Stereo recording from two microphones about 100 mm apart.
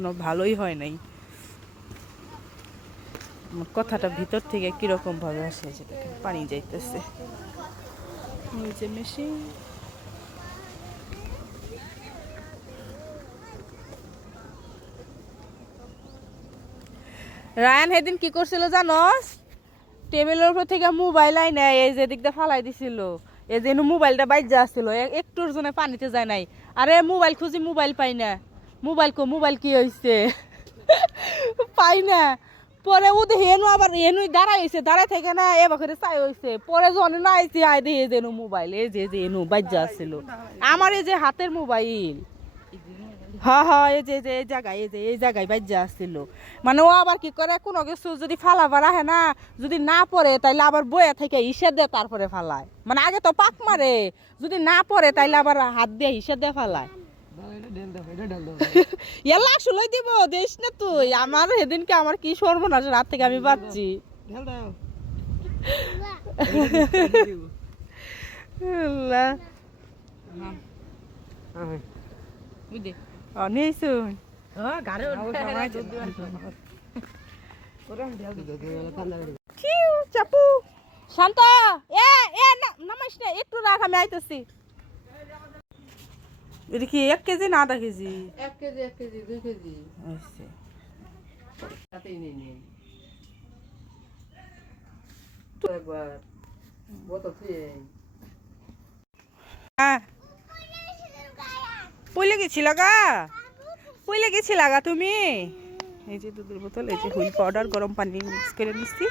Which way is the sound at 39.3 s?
45° left (ahead or behind).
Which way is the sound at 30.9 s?
60° left (ahead or behind).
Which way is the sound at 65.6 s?
55° left (ahead or behind).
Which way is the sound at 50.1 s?
50° left (ahead or behind).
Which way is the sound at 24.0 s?
15° left (ahead or behind).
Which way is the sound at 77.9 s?
25° right (ahead or behind).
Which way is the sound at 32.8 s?
60° left (ahead or behind).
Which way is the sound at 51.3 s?
90° left.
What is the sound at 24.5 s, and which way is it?
Speech, 35° left (ahead or behind).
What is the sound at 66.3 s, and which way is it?
A child's voice, 50° left (ahead or behind).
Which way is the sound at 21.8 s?
10° left (ahead or behind).